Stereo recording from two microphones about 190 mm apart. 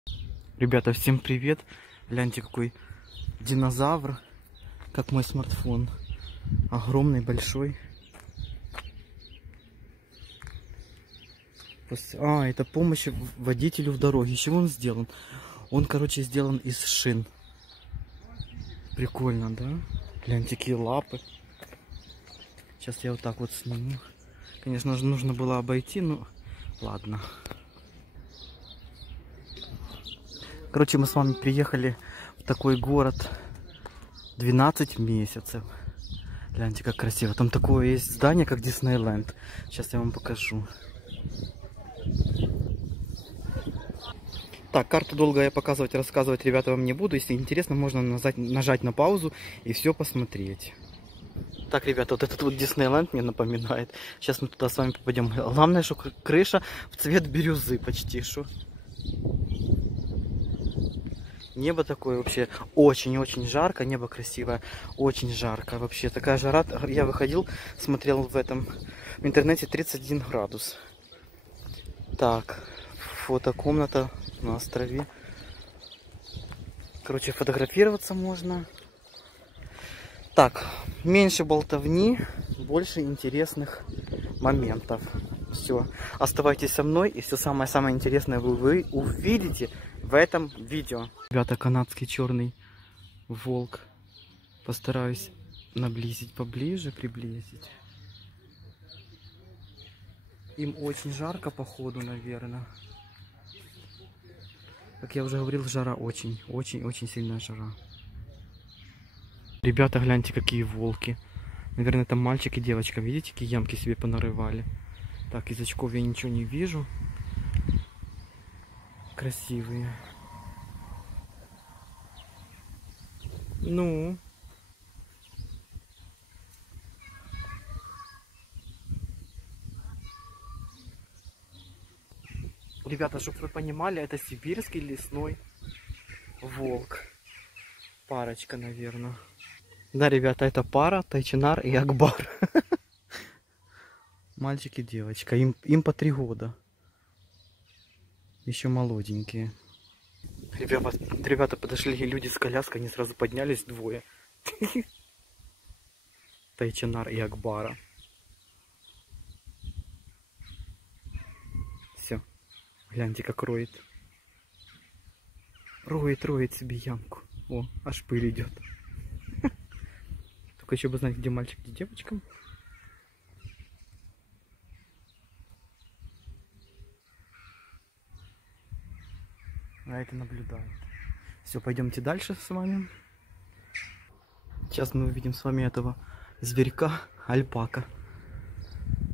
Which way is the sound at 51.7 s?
Centre (ahead or behind).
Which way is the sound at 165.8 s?
10° right (ahead or behind).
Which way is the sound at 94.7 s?
Centre (ahead or behind).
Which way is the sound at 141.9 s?
Centre (ahead or behind).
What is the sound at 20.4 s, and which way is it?
Speech, 5° right (ahead or behind).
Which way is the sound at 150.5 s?
Centre (ahead or behind).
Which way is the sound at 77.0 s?
10° left (ahead or behind).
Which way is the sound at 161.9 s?
10° right (ahead or behind).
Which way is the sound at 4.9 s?
35° right (ahead or behind).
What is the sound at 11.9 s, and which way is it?
Speech, 15° right (ahead or behind).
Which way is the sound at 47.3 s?
5° right (ahead or behind).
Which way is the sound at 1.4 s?
5° right (ahead or behind).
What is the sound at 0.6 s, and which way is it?
Speech, 5° left (ahead or behind).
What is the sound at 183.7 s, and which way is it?
Crow, 65° right (ahead or behind).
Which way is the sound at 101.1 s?
10° right (ahead or behind).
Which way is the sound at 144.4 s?
Centre (ahead or behind).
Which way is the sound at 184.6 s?
Centre (ahead or behind).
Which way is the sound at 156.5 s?
5° right (ahead or behind).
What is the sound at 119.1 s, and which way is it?
Speech, 5° right (ahead or behind).